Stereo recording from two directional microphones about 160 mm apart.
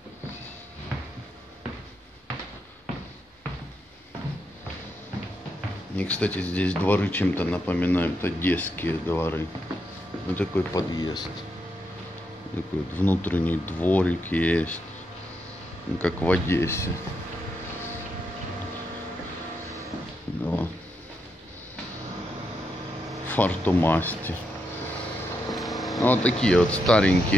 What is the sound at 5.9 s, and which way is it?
Speech, 10° left (ahead or behind).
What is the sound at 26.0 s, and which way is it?
Speech, 5° left (ahead or behind).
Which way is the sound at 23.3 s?
10° left (ahead or behind).